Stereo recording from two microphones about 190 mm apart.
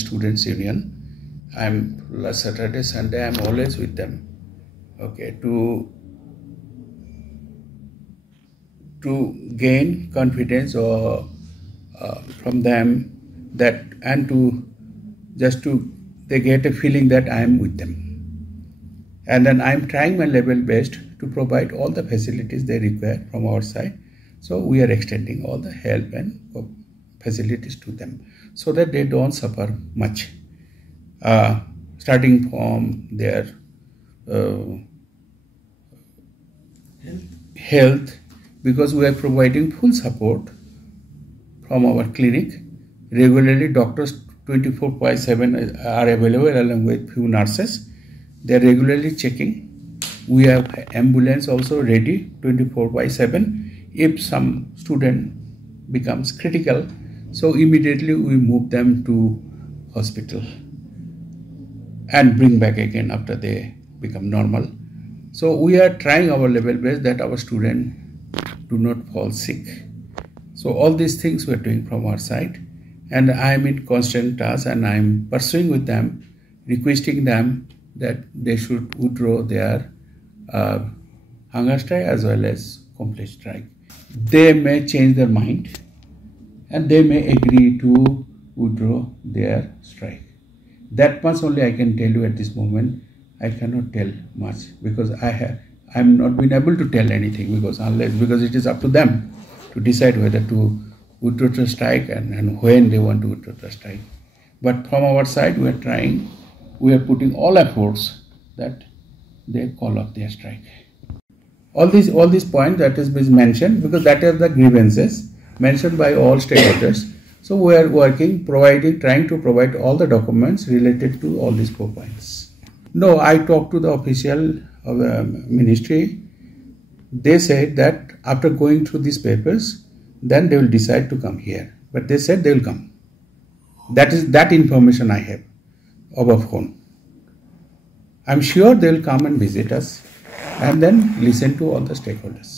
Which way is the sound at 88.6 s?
5° left (ahead or behind).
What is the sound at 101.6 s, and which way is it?
A man's voice, 5° left (ahead or behind).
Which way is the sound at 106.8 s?
20° right (ahead or behind).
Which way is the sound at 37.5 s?
Centre (ahead or behind).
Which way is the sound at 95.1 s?
15° left (ahead or behind).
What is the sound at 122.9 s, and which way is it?
Speech, centre (ahead or behind).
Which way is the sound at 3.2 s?
Centre (ahead or behind).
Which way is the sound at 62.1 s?
Centre (ahead or behind).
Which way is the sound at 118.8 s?
Centre (ahead or behind).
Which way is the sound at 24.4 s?
Centre (ahead or behind).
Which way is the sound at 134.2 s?
Centre (ahead or behind).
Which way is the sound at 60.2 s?
Centre (ahead or behind).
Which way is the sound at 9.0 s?
Centre (ahead or behind).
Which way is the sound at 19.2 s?
Centre (ahead or behind).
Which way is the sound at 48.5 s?
Centre (ahead or behind).